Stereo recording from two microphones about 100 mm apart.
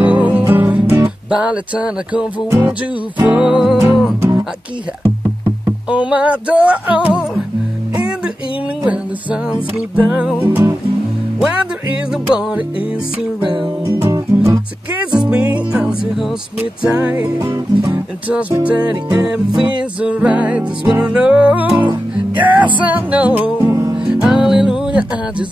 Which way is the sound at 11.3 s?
10° right (ahead or behind).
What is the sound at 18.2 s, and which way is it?
Music, 15° right (ahead or behind).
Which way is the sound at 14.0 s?
25° right (ahead or behind).